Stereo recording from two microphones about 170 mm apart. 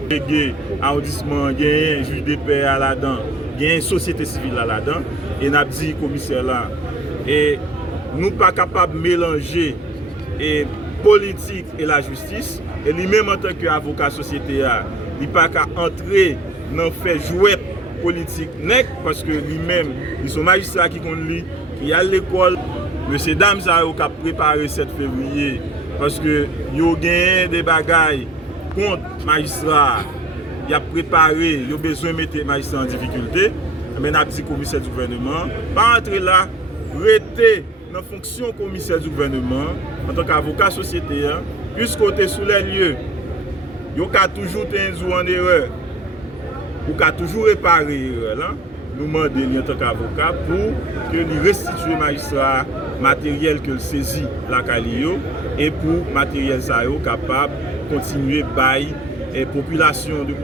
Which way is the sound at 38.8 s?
35° left (ahead or behind).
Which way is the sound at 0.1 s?
40° left (ahead or behind).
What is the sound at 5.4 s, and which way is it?
A man's voice, 30° left (ahead or behind).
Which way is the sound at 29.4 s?
35° left (ahead or behind).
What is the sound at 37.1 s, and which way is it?
Speech, 30° left (ahead or behind).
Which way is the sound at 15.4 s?
35° left (ahead or behind).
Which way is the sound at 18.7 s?
35° left (ahead or behind).